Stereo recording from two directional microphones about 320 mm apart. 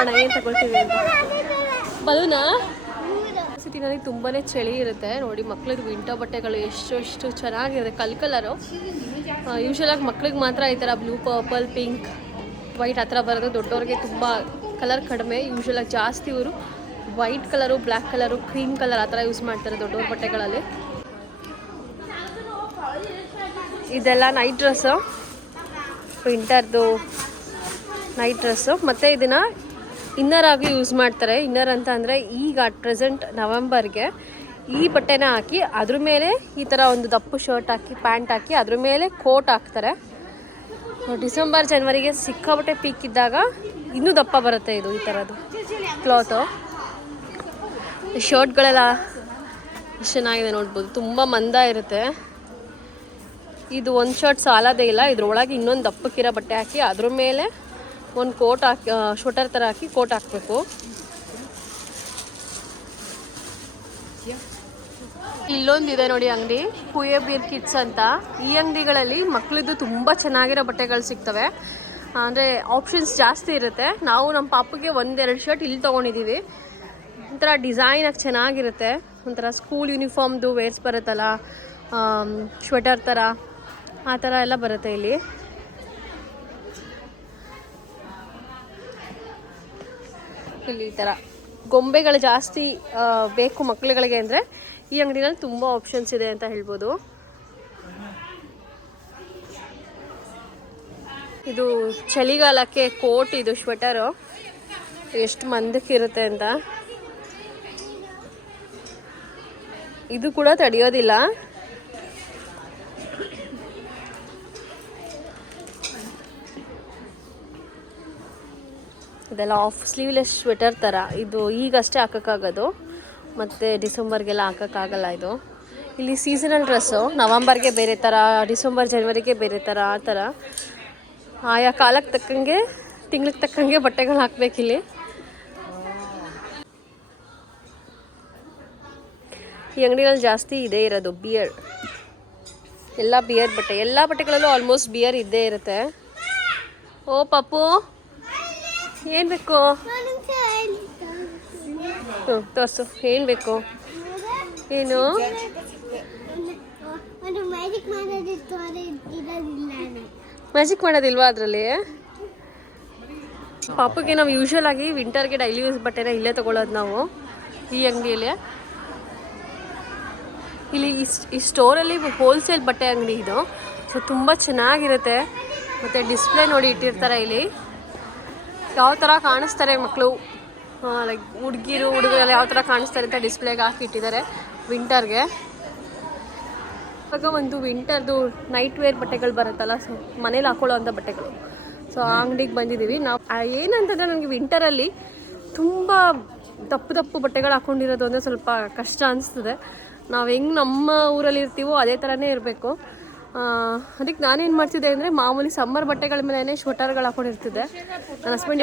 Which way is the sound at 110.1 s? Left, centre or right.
Centre.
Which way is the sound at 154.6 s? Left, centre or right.
Centre.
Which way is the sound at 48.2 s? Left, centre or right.
Centre.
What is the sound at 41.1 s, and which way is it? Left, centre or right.
A woman's voice, centre.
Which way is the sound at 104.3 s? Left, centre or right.
Right.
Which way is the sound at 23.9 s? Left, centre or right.
Centre.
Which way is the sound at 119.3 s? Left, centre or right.
Centre.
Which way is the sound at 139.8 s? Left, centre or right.
Centre.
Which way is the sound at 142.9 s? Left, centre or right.
Centre.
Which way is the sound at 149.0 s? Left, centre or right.
Centre.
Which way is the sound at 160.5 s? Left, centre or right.
Centre.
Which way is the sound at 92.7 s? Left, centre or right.
Centre.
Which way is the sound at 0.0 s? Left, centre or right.
Centre.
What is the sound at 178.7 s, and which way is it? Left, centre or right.
A woman's voice, centre.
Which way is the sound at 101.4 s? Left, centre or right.
Centre.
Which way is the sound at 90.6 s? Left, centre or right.
Centre.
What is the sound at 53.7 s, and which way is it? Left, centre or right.
A woman's voice, centre.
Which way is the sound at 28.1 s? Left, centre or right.
Centre.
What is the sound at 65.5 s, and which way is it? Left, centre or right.
A woman's voice, centre.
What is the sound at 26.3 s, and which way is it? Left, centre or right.
A woman's voice, centre.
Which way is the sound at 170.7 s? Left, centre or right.
Centre.